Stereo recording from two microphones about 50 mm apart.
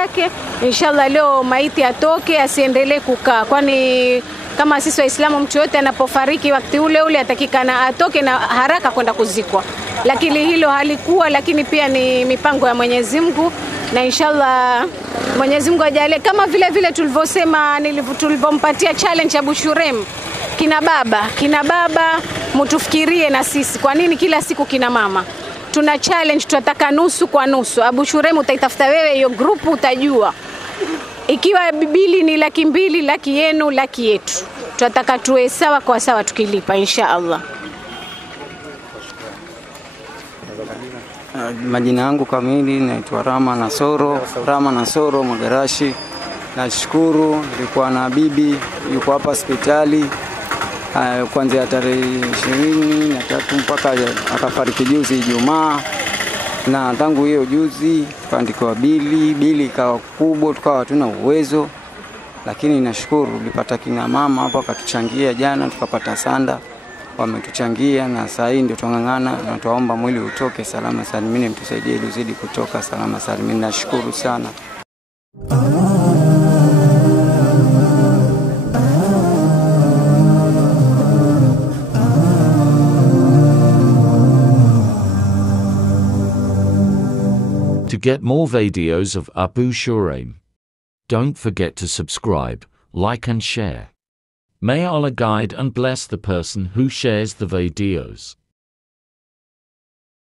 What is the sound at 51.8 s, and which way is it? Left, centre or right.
Speech, right.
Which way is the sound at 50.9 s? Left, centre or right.
Centre.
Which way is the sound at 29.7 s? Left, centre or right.
Centre.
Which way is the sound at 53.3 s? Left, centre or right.
Centre.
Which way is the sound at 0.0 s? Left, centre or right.
Left.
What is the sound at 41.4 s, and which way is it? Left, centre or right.
Speech, centre.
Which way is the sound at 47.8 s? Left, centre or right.
Centre.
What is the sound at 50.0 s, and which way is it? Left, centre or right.
Vehicle, right.